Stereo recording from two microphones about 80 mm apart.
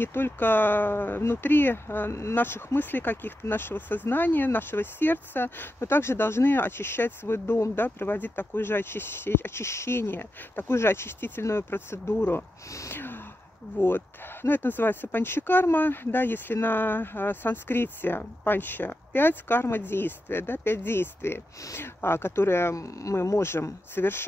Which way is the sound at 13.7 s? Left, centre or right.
Left.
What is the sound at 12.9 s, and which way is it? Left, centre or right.
Gasp, left.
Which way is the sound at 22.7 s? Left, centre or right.
Left.